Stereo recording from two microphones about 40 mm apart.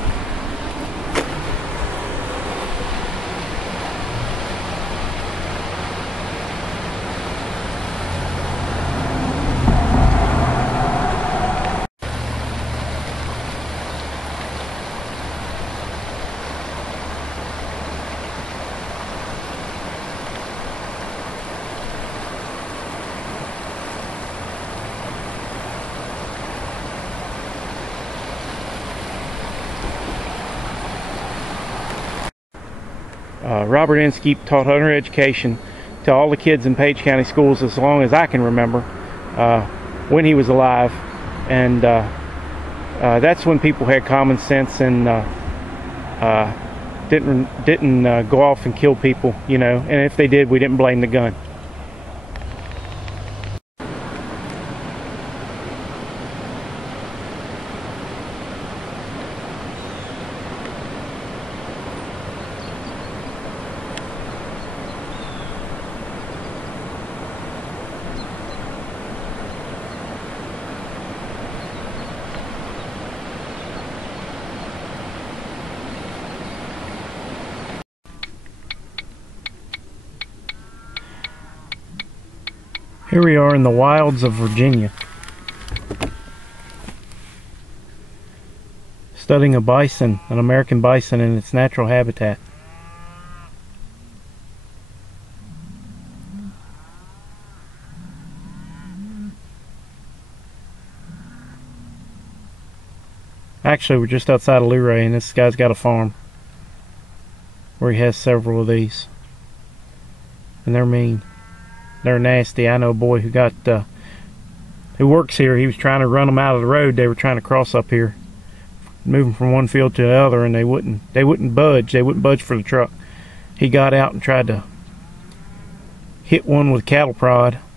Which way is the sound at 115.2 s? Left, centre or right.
Centre.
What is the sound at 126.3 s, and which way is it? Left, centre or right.
Speech, centre.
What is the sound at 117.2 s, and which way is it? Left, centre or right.
Speech, centre.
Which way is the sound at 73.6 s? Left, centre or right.
Centre.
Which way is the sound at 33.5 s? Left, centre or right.
Centre.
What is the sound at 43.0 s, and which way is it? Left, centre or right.
Speech, centre.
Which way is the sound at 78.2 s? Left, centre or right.
Left.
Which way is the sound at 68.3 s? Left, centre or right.
Left.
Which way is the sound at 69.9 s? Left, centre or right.
Left.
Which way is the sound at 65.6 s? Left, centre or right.
Left.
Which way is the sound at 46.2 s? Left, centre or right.
Centre.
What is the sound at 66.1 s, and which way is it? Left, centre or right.
Vehicle, left.